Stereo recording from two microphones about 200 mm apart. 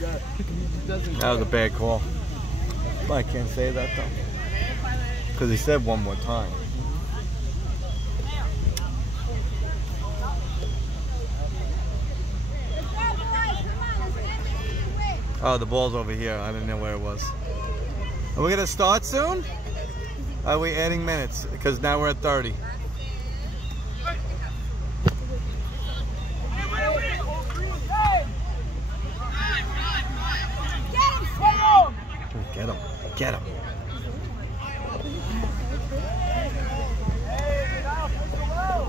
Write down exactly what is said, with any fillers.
That was a bad call. But I can't say that though. Because he said one more time. Oh, the ball's over here. I didn't know where it was. Are we going to start soon? Are we adding minutes? Because now we're at thirty. Get him. Get him.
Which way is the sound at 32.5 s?
10° right (ahead or behind).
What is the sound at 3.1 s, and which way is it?
Speech, 15° right (ahead or behind).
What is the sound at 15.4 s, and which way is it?
Speech, 5° right (ahead or behind).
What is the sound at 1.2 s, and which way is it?
Speech, 5° left (ahead or behind).